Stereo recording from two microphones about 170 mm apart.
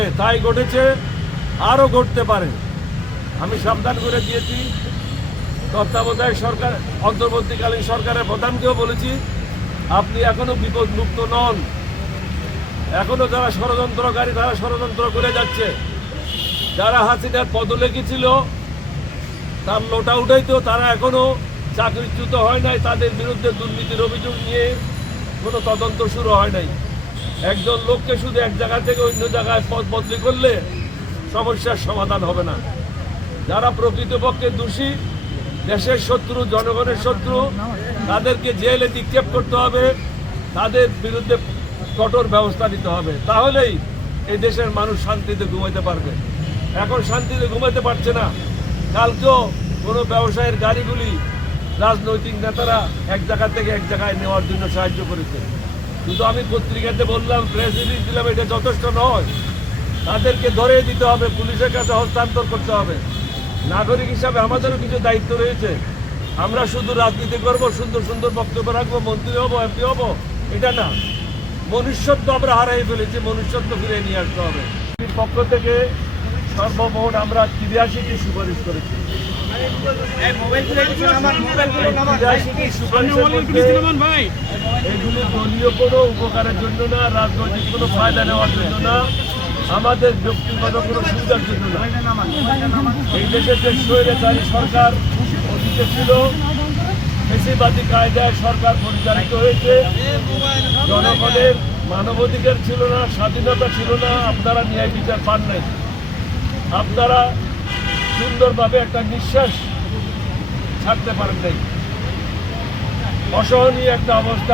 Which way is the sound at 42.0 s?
30° right (ahead or behind).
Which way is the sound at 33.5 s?
30° right (ahead or behind).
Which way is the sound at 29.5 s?
30° right (ahead or behind).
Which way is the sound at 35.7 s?
30° right (ahead or behind).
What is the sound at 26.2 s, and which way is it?
Speech, 25° right (ahead or behind).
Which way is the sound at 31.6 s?
30° right (ahead or behind).